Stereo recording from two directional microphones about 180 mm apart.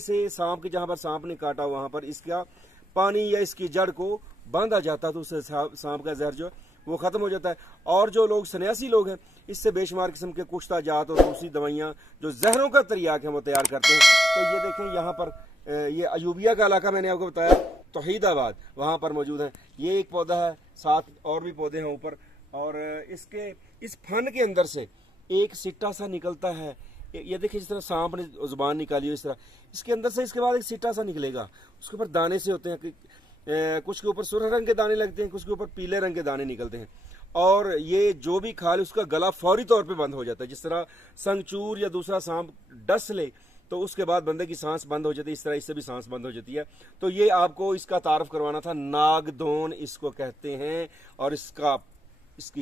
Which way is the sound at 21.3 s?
45° right (ahead or behind).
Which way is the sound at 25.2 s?
20° right (ahead or behind).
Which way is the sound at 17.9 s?
25° right (ahead or behind).